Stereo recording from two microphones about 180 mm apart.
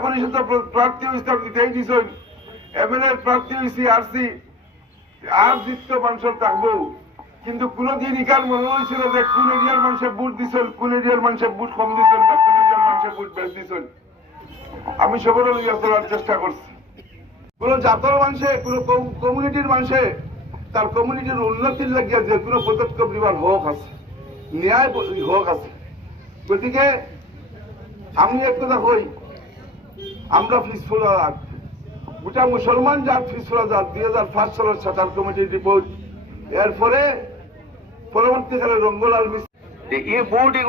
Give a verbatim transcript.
পরিষদ প্রার্থী হয়েছে আপনি দিতেই দিছেন, এমএলএ প্রার্থী হয়েছি আসছি আর জিততে মানুষের থাকবো, কিন্তু কোনদিন ইকার মনে হয়েছিল যে কোন এরিয়ার মানুষের ভোট দিচ্ছেন, কোন এরিয়ার মানুষের ভোট কম দিচ্ছেন বা কোন এরিয়ার মানুষের ভোট বেশ দিচ্ছেন। আমি সকলে লইয়া চলার চেষ্টা করছি। কোন জাতের মানুষে, কোন কমিউনিটির মানুষে তার কমিউনিটির উন্নতির লাগিয়া যে কোনো পদক্ষেপ নেওয়ার হক আছে, ন্যায় হক আছে। গতিকে আমি এক কথা কই, আমরা পিসফুল জাত, গোটা মুসলমান জাত পিসফুল জাত। দুই হাজার পাঁচ সালের সাতার কমিটির রিপোর্ট, এরপরে পরবর্তীকালে রঙ্গলাল মিস্ত্রি এই বোর্ড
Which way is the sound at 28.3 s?
20° right (ahead or behind).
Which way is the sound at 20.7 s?
25° right (ahead or behind).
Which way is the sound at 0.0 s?
25° right (ahead or behind).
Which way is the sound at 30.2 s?
25° right (ahead or behind).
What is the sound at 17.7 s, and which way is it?
A man's voice, 20° right (ahead or behind).